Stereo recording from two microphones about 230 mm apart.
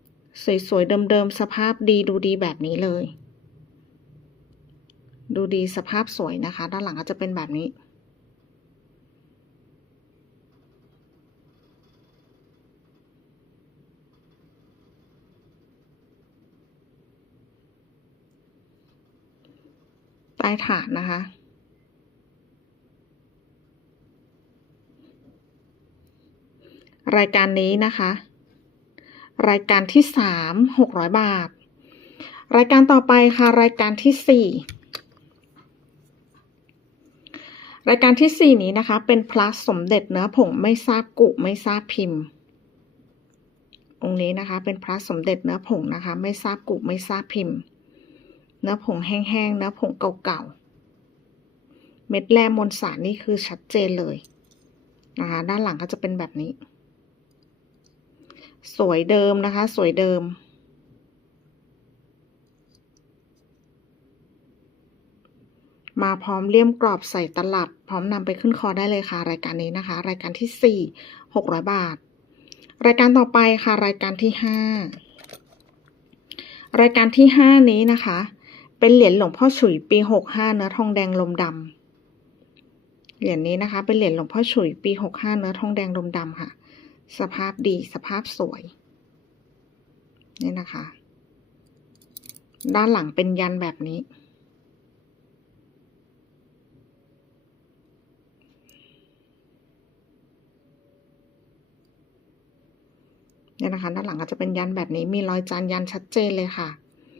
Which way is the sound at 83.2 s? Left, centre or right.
Left.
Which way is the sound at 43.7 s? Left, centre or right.
Centre.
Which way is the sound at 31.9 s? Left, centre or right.
Centre.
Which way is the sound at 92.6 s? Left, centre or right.
Centre.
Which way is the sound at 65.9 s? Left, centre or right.
Centre.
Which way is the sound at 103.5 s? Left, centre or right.
Centre.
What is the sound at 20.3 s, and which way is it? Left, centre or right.
A woman's voice, centre.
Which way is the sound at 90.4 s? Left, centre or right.
Centre.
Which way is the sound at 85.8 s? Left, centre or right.
Left.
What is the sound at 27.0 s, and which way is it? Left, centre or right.
A woman's voice, left.